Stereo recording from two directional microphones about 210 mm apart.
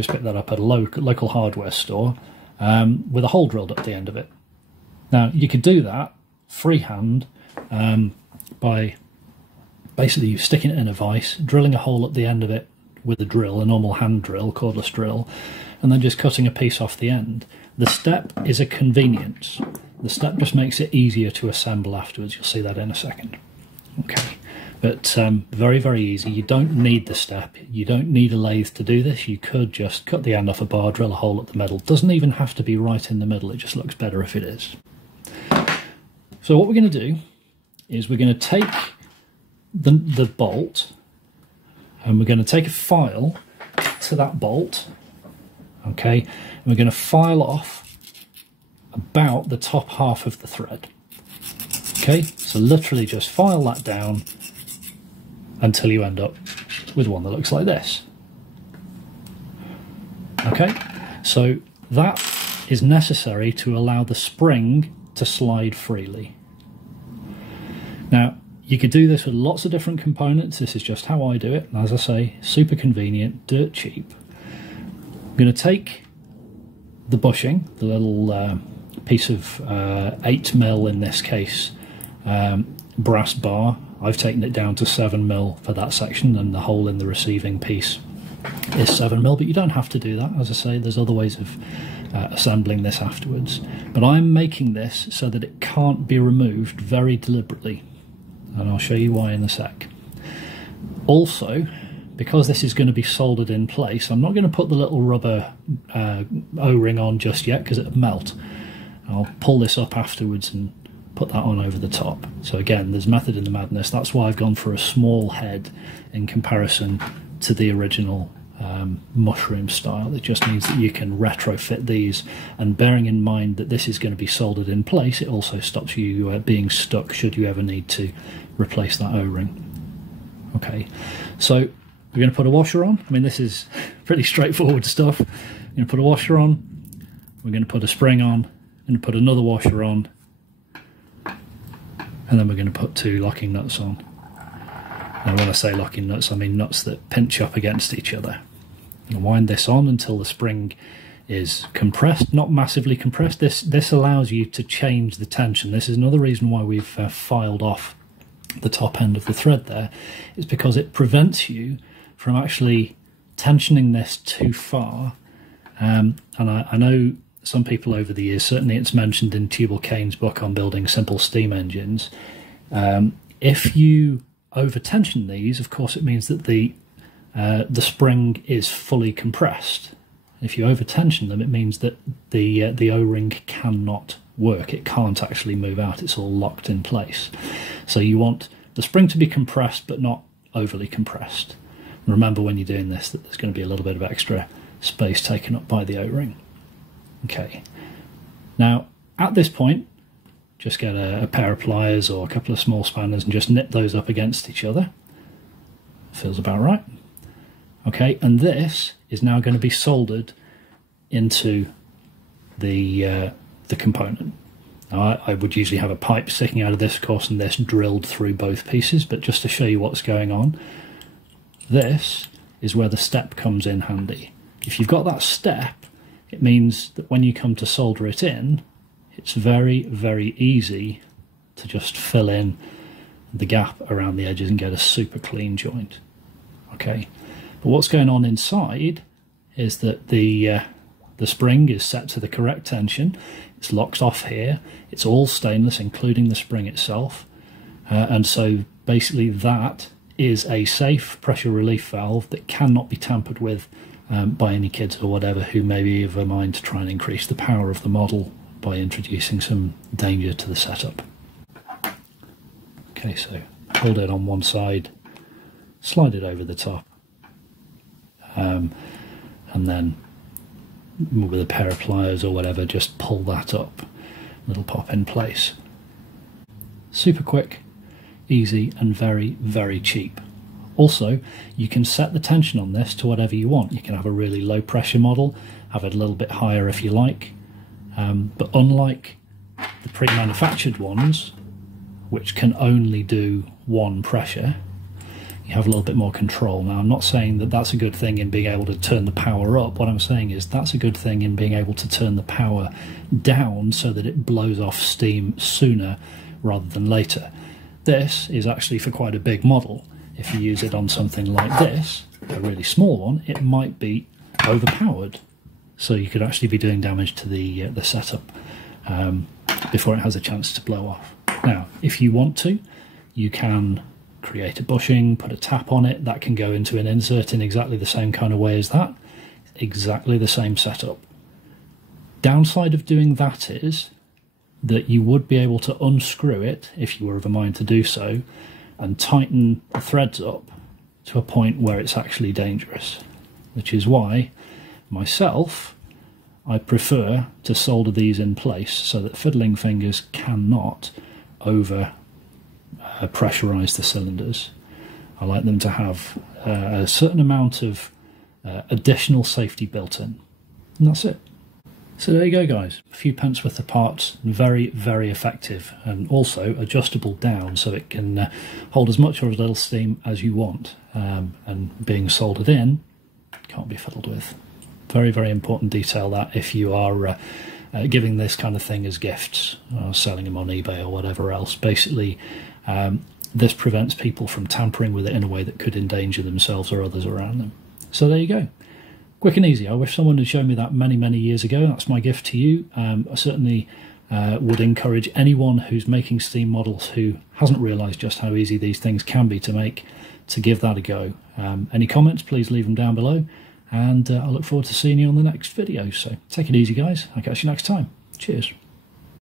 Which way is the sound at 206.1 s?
35° right (ahead or behind).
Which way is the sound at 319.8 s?
35° right (ahead or behind).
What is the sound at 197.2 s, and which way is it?
Speech, 35° right (ahead or behind).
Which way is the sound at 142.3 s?
45° right (ahead or behind).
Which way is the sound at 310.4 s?
30° right (ahead or behind).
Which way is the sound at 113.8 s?
35° right (ahead or behind).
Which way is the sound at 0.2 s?
25° right (ahead or behind).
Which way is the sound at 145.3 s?
45° right (ahead or behind).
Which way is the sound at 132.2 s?
45° right (ahead or behind).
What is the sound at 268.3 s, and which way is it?
Speech, 35° right (ahead or behind).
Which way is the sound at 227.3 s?
35° right (ahead or behind).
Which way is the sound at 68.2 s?
40° right (ahead or behind).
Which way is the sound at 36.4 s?
35° right (ahead or behind).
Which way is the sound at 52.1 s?
30° right (ahead or behind).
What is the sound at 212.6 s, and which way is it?
Speech, 35° right (ahead or behind).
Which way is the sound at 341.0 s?
30° right (ahead or behind).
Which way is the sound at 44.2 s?
45° right (ahead or behind).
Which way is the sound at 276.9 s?
35° right (ahead or behind).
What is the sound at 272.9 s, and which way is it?
Speech, 35° right (ahead or behind).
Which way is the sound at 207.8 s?
35° right (ahead or behind).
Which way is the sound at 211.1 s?
35° right (ahead or behind).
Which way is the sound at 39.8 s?
25° right (ahead or behind).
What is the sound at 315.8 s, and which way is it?
Speech, 40° right (ahead or behind).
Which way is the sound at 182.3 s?
35° right (ahead or behind).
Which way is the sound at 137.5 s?
45° right (ahead or behind).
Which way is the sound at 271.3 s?
35° right (ahead or behind).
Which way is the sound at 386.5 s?
35° right (ahead or behind).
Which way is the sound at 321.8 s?
40° right (ahead or behind).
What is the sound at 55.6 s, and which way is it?
Speech, 35° right (ahead or behind).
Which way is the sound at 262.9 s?
35° right (ahead or behind).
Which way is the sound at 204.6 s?
35° right (ahead or behind).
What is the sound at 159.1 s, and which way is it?
Speech, 35° right (ahead or behind).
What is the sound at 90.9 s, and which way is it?
Speech, 35° right (ahead or behind).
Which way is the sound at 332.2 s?
30° right (ahead or behind).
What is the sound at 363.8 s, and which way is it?
Speech, 35° right (ahead or behind).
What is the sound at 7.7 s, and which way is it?
Speech, 35° right (ahead or behind).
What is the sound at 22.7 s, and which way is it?
Speech, 35° right (ahead or behind).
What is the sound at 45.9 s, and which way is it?
Speech, 30° right (ahead or behind).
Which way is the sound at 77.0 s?
30° right (ahead or behind).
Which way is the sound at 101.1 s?
30° right (ahead or behind).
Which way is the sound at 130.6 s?
35° right (ahead or behind).